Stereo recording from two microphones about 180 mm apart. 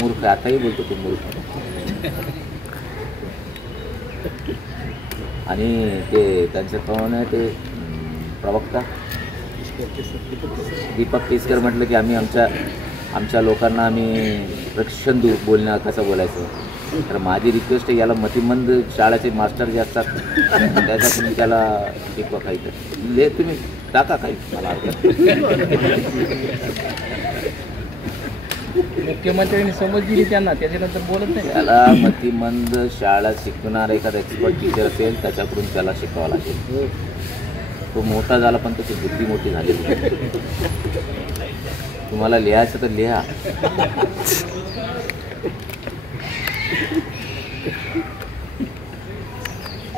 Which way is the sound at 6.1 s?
30° right (ahead or behind).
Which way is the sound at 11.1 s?
20° right (ahead or behind).